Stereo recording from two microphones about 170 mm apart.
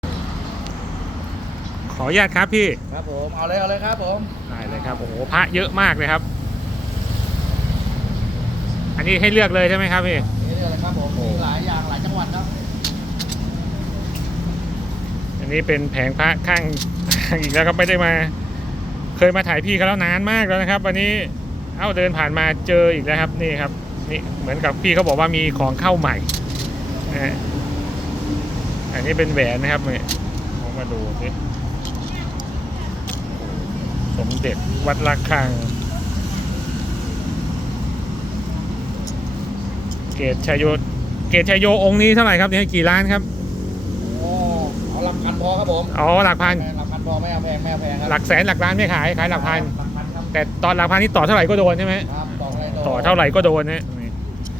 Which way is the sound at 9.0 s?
5° left (ahead or behind).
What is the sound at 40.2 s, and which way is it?
Speech, 5° left (ahead or behind).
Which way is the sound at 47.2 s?
45° right (ahead or behind).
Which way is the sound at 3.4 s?
50° right (ahead or behind).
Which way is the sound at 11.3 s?
35° right (ahead or behind).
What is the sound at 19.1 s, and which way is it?
Speech, centre (ahead or behind).